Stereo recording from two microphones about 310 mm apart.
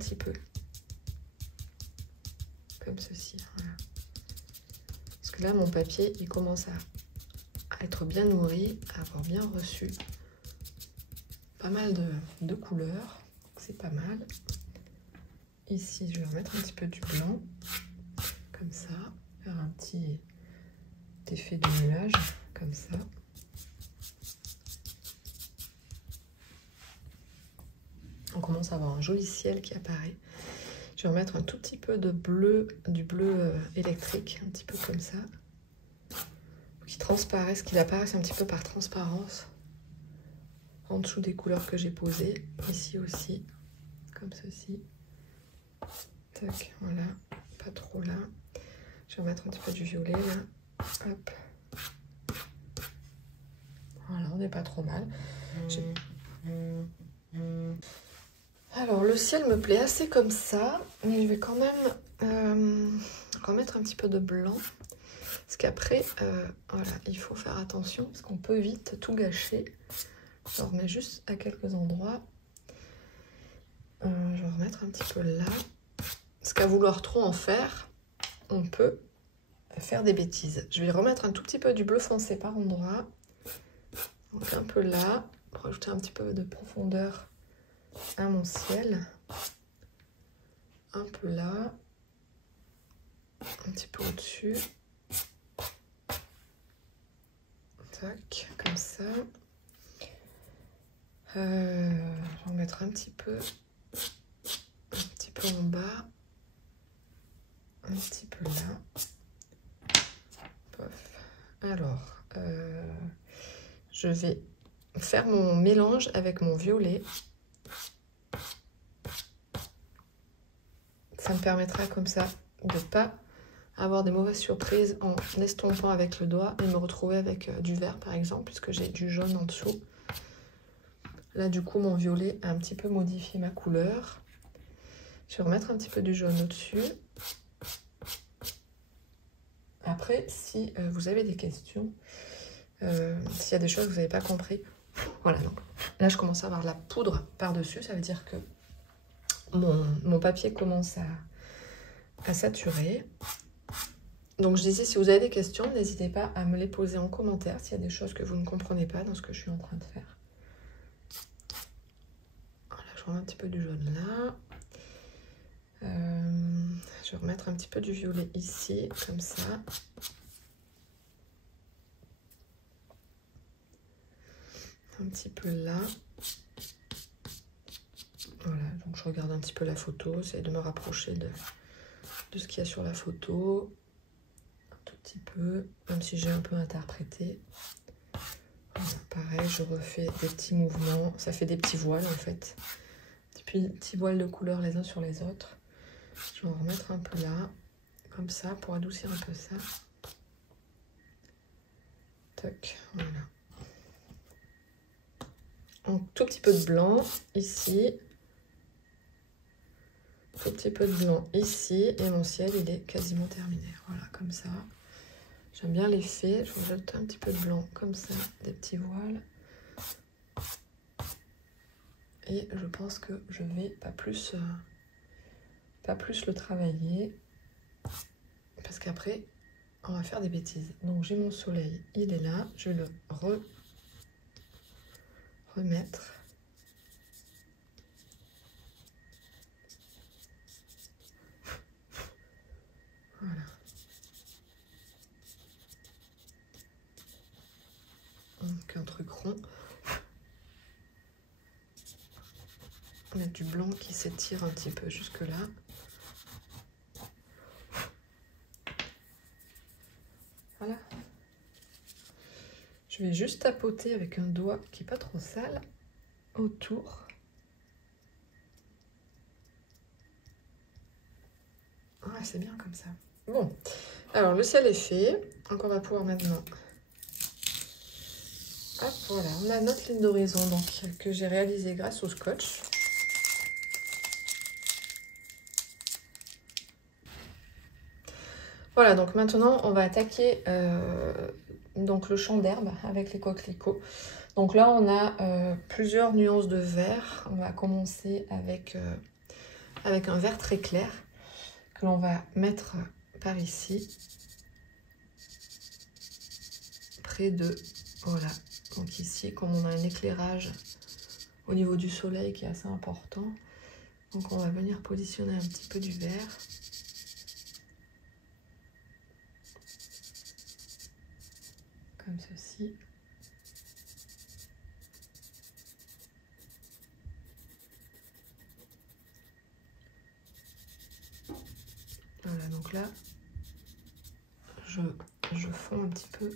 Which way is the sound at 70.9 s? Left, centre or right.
Right.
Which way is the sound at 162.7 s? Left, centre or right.
Centre.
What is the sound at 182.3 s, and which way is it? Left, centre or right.
Speech, right.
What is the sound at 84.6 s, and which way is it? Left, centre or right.
Speech, right.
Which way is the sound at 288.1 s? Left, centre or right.
Centre.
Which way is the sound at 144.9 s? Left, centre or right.
Right.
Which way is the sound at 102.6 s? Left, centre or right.
Right.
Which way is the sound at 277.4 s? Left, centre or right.
Centre.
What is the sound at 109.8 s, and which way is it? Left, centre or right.
Typewriter, centre.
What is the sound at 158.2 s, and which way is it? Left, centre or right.
Speech, right.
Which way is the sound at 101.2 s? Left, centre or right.
Centre.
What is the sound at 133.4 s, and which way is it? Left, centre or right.
Speech, right.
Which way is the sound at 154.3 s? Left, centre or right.
Centre.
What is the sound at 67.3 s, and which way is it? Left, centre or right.
Speech, centre.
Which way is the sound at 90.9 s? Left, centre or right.
Centre.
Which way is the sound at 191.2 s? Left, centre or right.
Right.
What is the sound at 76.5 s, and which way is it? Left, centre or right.
Speech, centre.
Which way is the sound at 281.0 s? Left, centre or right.
Centre.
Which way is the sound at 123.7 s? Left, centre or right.
Centre.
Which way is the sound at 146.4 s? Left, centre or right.
Centre.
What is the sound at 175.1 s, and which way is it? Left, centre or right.
Speech, right.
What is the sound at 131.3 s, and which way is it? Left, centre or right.
Speech, centre.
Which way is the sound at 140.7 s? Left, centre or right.
Right.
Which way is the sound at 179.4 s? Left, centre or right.
Centre.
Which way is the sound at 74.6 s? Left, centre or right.
Right.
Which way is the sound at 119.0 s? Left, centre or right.
Centre.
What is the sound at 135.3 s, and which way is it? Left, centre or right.
Speech, right.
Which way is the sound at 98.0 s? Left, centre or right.
Centre.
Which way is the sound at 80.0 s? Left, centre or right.
Right.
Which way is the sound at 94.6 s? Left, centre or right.
Centre.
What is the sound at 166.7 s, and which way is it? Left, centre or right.
Speech, right.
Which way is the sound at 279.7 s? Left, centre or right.
Centre.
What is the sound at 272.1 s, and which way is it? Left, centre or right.
Speech, centre.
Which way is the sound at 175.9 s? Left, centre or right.
Centre.